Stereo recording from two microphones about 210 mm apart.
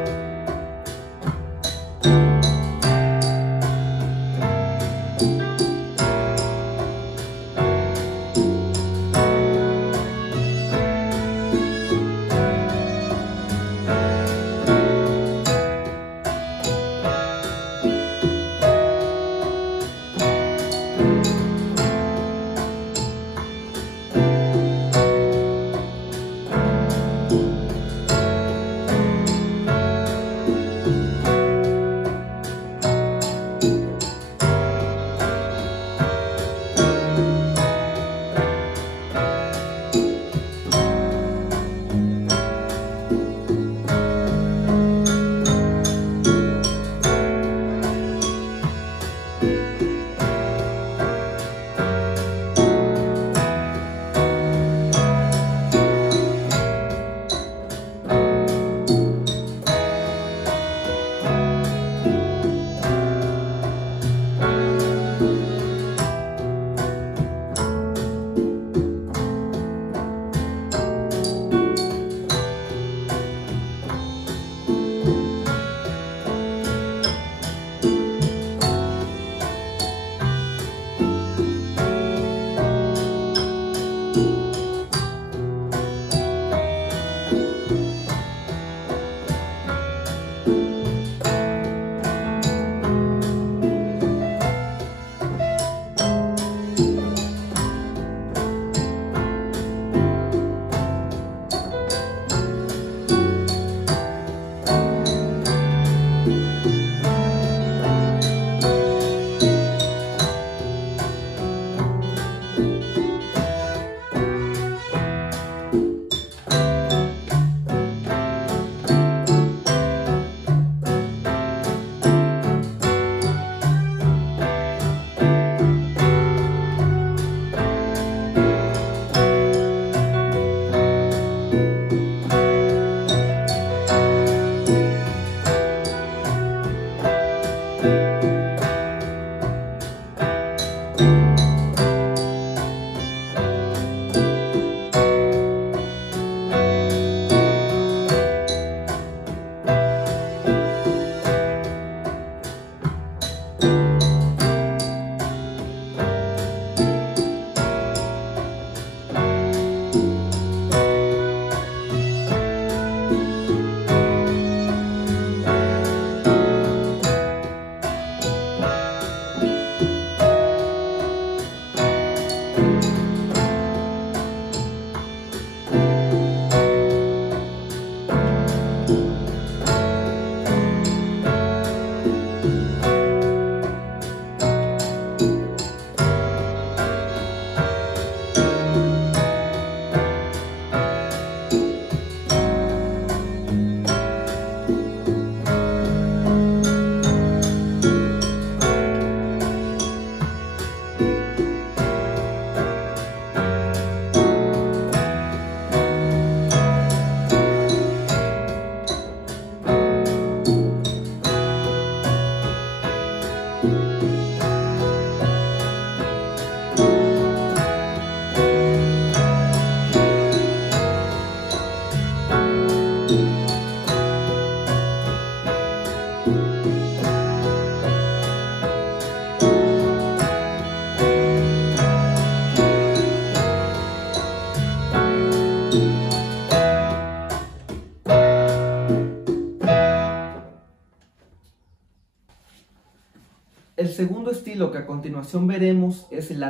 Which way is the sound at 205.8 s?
55° right (ahead or behind).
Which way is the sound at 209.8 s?
55° right (ahead or behind).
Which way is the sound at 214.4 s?
15° right (ahead or behind).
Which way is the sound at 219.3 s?
15° right (ahead or behind).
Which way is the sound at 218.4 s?
60° right (ahead or behind).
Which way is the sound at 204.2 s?
55° right (ahead or behind).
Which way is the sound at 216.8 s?
50° right (ahead or behind).